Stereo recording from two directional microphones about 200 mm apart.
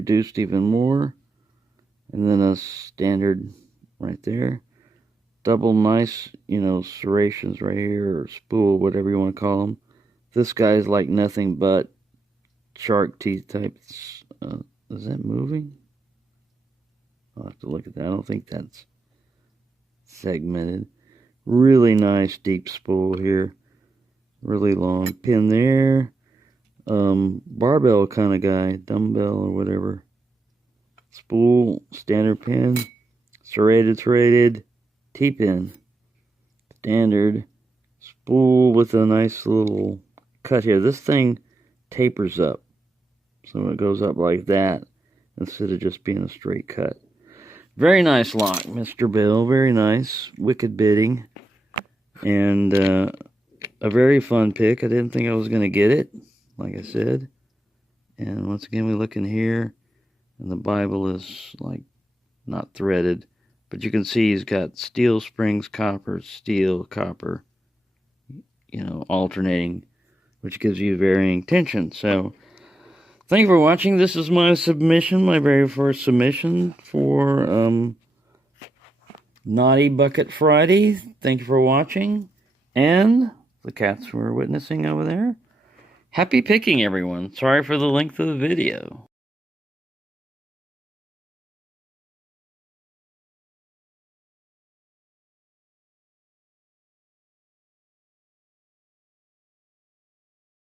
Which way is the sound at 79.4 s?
60° right (ahead or behind).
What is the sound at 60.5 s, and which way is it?
Speech, centre (ahead or behind).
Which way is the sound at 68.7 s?
5° left (ahead or behind).